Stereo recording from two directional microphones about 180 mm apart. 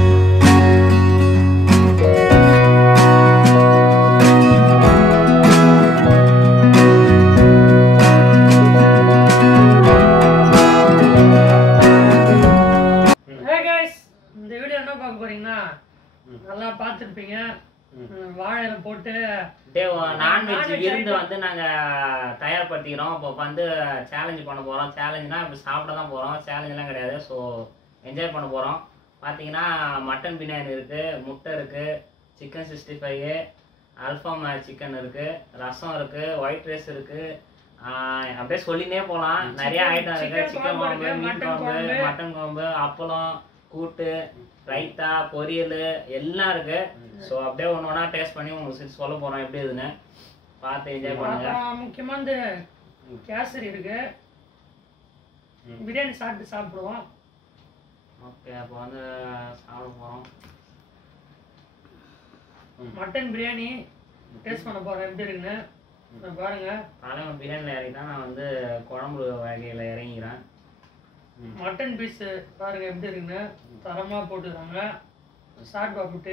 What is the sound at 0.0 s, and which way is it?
Music, centre (ahead or behind).